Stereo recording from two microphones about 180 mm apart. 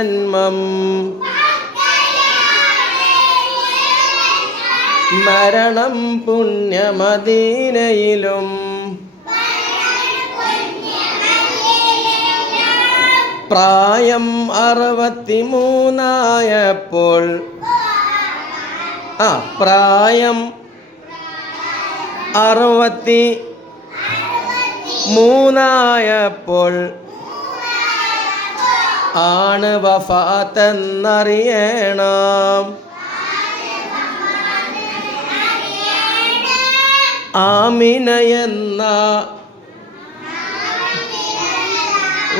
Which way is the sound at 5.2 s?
20° left (ahead or behind).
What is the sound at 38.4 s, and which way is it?
Mantra, 25° left (ahead or behind).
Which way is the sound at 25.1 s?
5° left (ahead or behind).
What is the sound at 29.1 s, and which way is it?
Mantra, 20° left (ahead or behind).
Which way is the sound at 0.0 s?
20° left (ahead or behind).